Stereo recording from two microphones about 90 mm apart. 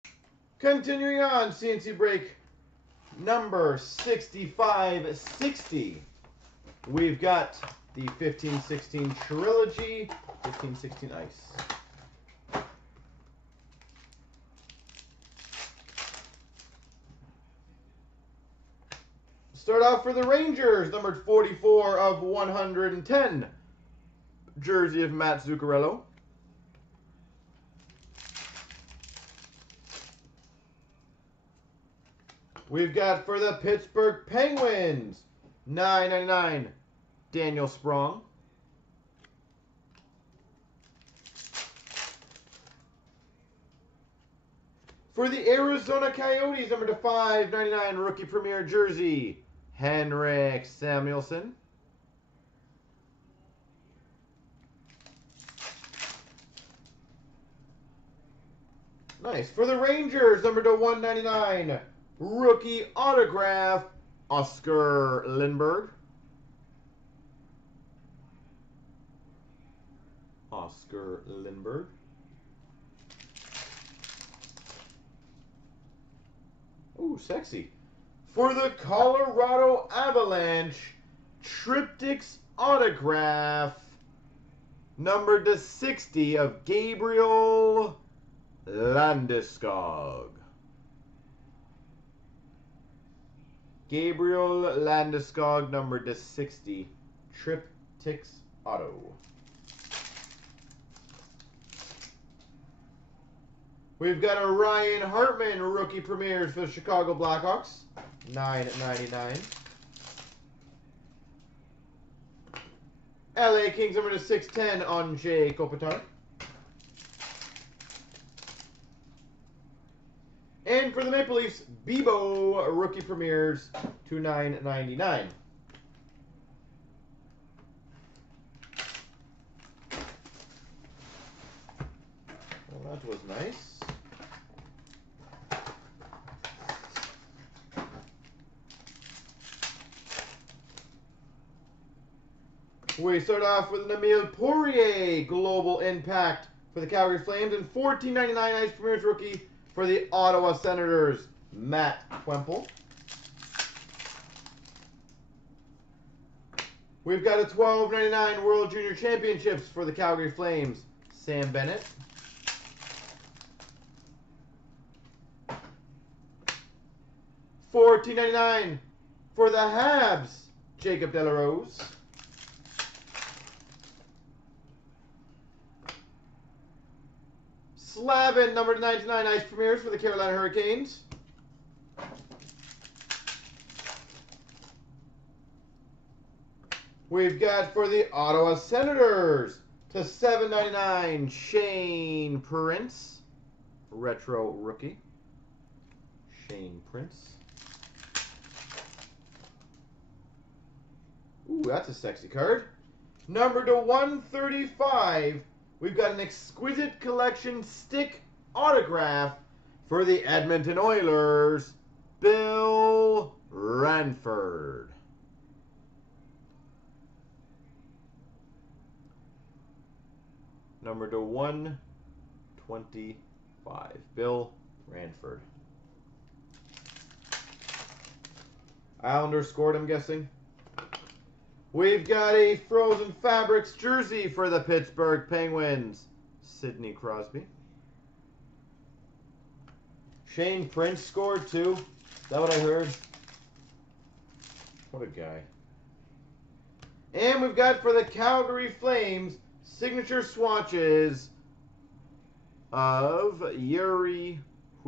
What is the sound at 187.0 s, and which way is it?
Speech, 35° left (ahead or behind).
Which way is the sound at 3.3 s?
40° left (ahead or behind).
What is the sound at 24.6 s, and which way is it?
A man's voice, 40° left (ahead or behind).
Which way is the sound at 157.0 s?
40° left (ahead or behind).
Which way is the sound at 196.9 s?
45° left (ahead or behind).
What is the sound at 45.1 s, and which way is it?
Speech, 45° left (ahead or behind).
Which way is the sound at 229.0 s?
35° left (ahead or behind).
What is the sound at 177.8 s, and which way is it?
A man's voice, 45° left (ahead or behind).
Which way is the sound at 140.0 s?
20° left (ahead or behind).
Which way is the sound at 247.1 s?
40° left (ahead or behind).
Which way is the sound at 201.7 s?
45° left (ahead or behind).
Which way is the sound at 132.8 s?
25° left (ahead or behind).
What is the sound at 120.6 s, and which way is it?
A man's voice, 40° left (ahead or behind).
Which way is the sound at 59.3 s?
40° left (ahead or behind).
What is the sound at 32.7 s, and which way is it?
A man's voice, 40° left (ahead or behind).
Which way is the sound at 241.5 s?
50° left (ahead or behind).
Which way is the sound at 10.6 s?
45° left (ahead or behind).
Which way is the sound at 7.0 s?
40° left (ahead or behind).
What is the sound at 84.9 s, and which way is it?
Speech, 40° left (ahead or behind).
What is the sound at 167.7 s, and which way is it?
A woman's voice, 40° left (ahead or behind).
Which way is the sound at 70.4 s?
50° left (ahead or behind).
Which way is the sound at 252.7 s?
35° left (ahead or behind).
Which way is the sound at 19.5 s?
40° left (ahead or behind).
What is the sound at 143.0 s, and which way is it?
Speech, 40° left (ahead or behind).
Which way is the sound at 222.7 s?
45° left (ahead or behind).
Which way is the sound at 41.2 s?
20° left (ahead or behind).